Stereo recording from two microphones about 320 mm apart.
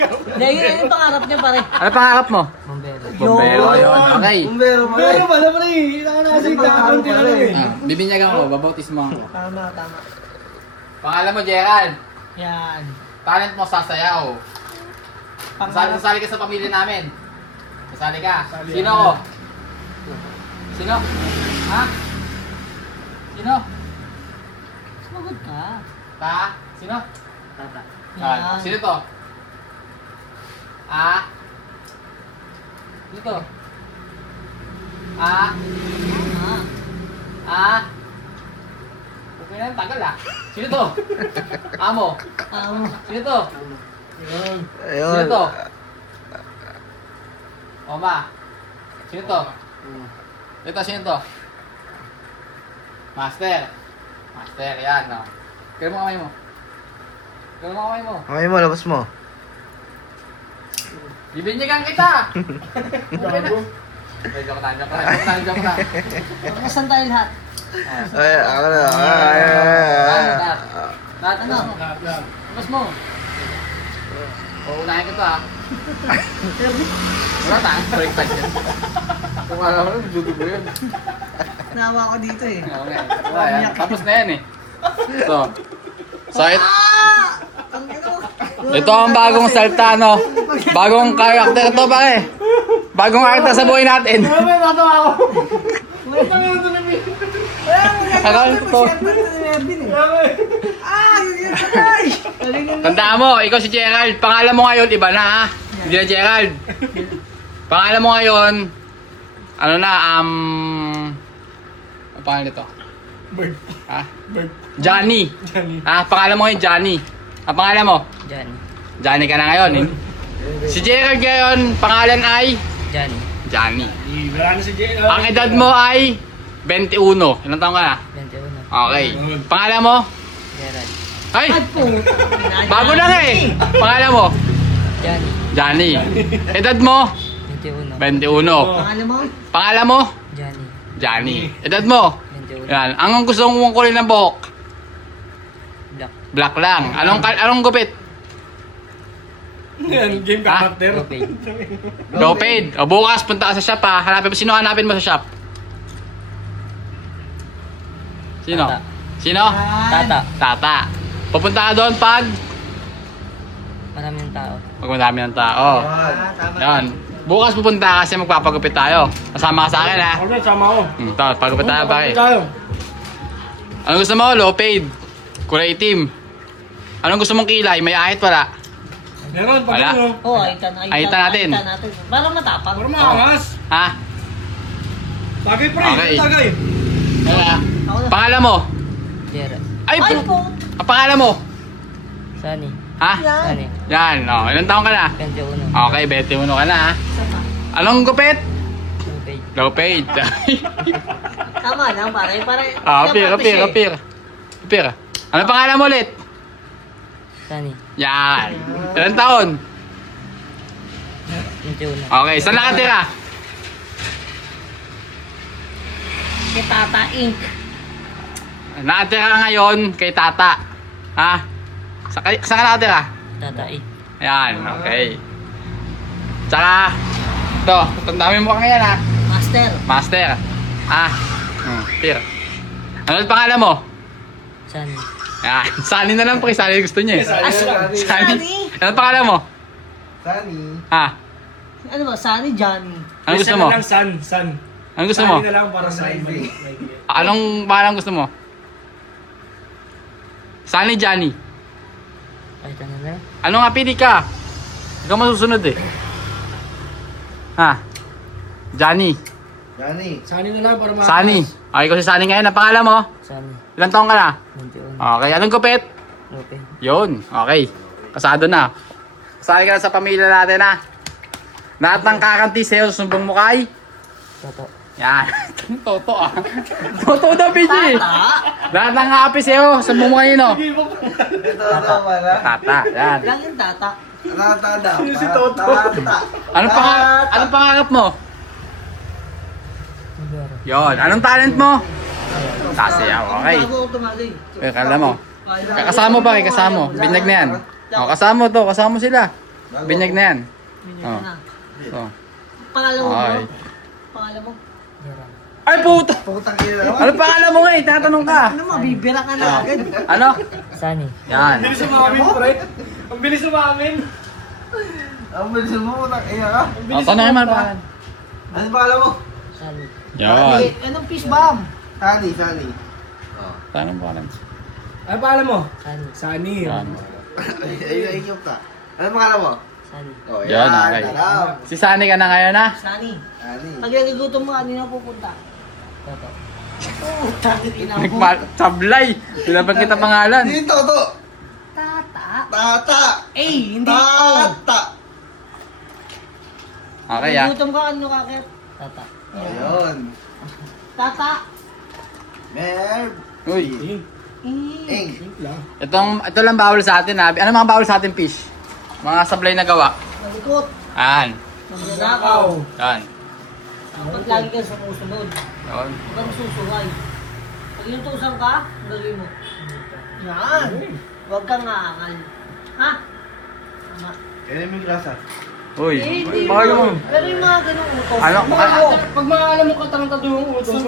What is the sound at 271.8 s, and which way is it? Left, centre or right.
Speech, centre.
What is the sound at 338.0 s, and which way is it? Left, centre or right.
A man's voice, centre.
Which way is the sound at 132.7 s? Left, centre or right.
Centre.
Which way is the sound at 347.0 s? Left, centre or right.
Centre.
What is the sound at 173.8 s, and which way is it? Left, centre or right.
A man's voice, centre.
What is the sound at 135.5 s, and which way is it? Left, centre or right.
Speech, centre.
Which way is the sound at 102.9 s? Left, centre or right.
Centre.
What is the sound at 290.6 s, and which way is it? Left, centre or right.
Speech, centre.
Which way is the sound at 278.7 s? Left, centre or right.
Centre.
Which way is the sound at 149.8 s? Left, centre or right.
Right.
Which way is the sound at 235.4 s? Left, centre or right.
Centre.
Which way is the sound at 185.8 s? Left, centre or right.
Centre.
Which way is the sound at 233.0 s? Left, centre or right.
Centre.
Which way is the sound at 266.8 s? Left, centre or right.
Centre.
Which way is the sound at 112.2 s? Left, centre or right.
Centre.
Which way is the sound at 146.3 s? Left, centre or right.
Centre.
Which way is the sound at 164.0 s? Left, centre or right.
Centre.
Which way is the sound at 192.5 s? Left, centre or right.
Centre.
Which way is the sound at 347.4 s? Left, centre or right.
Left.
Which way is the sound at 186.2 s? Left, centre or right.
Right.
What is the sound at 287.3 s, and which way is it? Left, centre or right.
Speech, right.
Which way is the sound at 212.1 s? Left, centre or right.
Centre.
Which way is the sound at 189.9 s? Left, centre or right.
Centre.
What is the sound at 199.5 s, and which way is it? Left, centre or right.
Speech, centre.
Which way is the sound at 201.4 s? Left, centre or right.
Centre.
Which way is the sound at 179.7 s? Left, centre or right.
Centre.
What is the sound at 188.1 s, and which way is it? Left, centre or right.
A man's voice, centre.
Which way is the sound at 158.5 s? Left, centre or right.
Centre.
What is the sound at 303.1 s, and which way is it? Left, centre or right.
Speech, centre.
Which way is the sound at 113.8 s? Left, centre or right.
Centre.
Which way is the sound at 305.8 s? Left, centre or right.
Centre.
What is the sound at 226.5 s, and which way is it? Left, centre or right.
A man's voice, centre.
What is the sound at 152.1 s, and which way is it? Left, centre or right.
Speech, centre.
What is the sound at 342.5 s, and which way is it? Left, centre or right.
Speech, left.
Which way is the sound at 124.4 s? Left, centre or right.
Right.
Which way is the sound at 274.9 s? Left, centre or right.
Centre.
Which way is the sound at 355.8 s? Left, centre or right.
Centre.